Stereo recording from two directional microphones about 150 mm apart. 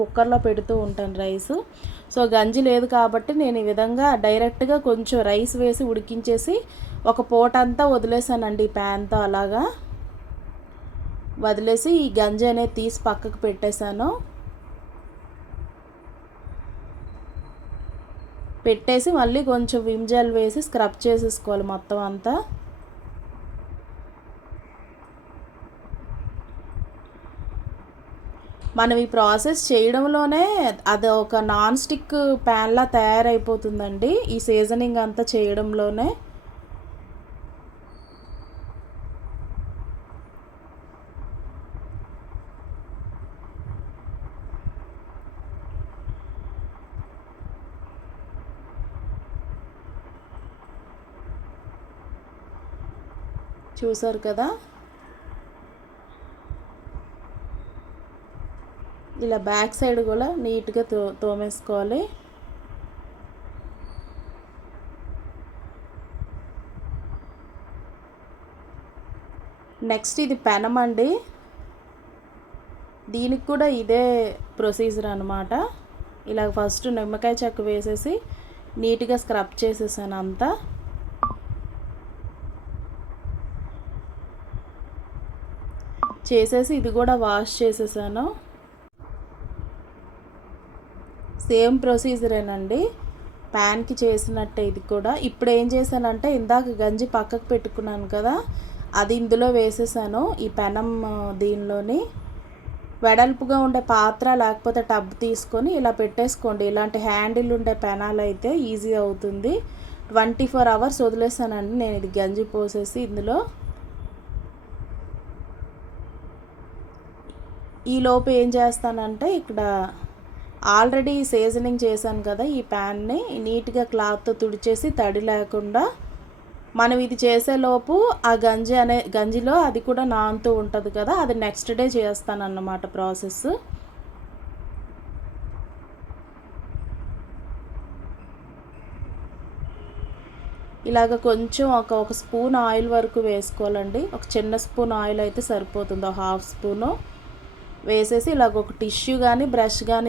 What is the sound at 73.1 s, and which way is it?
A woman's voice, 20° right (ahead or behind).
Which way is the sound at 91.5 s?
20° right (ahead or behind).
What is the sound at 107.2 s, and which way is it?
A woman's voice, 25° right (ahead or behind).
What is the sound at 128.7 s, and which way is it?
A woman's voice, 15° right (ahead or behind).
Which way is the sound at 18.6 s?
20° right (ahead or behind).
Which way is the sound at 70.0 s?
20° right (ahead or behind).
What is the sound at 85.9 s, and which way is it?
Speech, 10° right (ahead or behind).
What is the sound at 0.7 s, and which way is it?
A woman's voice, 10° right (ahead or behind).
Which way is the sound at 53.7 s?
20° right (ahead or behind).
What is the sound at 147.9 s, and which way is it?
A woman's voice, 20° right (ahead or behind).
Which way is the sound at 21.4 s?
15° right (ahead or behind).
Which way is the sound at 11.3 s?
20° right (ahead or behind).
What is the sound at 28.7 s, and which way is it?
A woman's voice, 20° right (ahead or behind).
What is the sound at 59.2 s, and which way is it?
A woman's voice, 25° right (ahead or behind).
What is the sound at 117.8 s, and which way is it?
A woman's voice, 20° right (ahead or behind).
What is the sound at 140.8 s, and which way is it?
A woman's voice, 15° right (ahead or behind).